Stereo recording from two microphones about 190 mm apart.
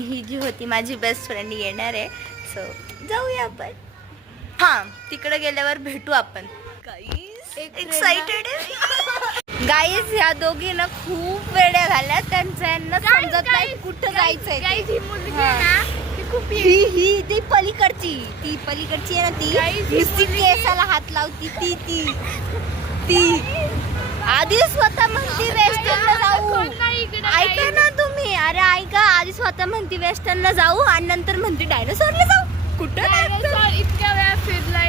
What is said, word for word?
ही जी होती माझी best friend येणार आहे, सो जाऊया आपण. हां, तिकडे गेल्यावर भेटू आपण. गाईज एक्साइटेड आहे. गाईज ह्या दोघी ना खूप वेड्या झाल्या, त्यांचं यांना समजत नाही कुठं जायचंय. गाईज ही मुलगी ना ती खूप ही ही ती पलीकडची ती पलीकडची आहे ना, ती नुसती केसाला हात लावती. ती ती ती आधी स्वतः म्हणती वेस्टर्नला जाऊ. ऐका ना तुम्ही, अरे ऐका, आधी स्वतः म्हणती वेस्टर्नला जाऊ आणि नंतर म्हणती डायनोसॉरला जाऊ. कुठं डायनोसॉर इतक्या वेळा फिरलाय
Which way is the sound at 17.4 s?
25° right (ahead or behind).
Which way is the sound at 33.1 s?
40° left (ahead or behind).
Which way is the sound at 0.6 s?
5° right (ahead or behind).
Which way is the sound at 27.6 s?
10° right (ahead or behind).